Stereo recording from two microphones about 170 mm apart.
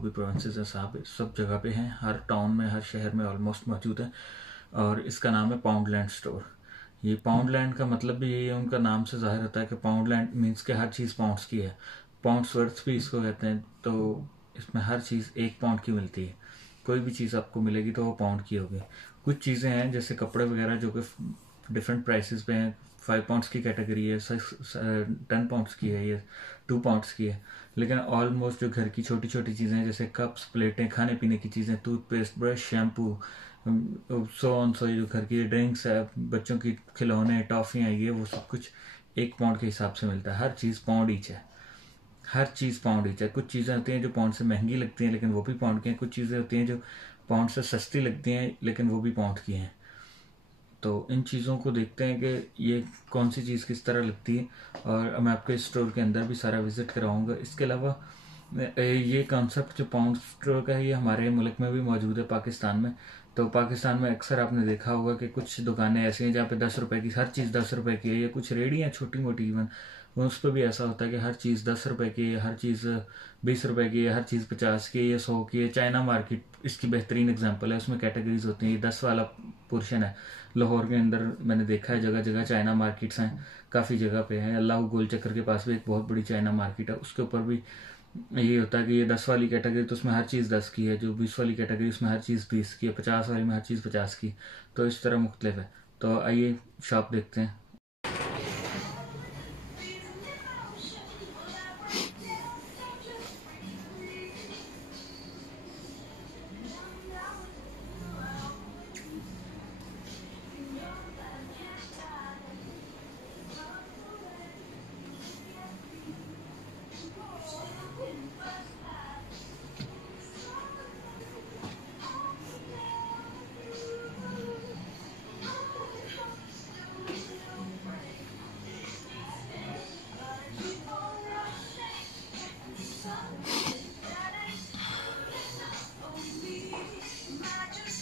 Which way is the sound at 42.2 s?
30° right (ahead or behind).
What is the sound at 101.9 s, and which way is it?
Music, 30° left (ahead or behind).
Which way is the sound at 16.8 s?
35° right (ahead or behind).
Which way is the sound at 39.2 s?
30° right (ahead or behind).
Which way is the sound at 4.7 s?
30° right (ahead or behind).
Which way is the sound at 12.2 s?
35° right (ahead or behind).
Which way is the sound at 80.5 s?
30° right (ahead or behind).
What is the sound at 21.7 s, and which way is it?
Mantra, 30° right (ahead or behind).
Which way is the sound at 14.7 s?
30° right (ahead or behind).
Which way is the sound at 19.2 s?
30° right (ahead or behind).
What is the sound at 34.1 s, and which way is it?
Speech, 30° right (ahead or behind).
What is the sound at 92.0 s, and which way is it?
Speech, 30° right (ahead or behind).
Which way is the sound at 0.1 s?
30° right (ahead or behind).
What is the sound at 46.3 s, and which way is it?
Speech, 30° right (ahead or behind).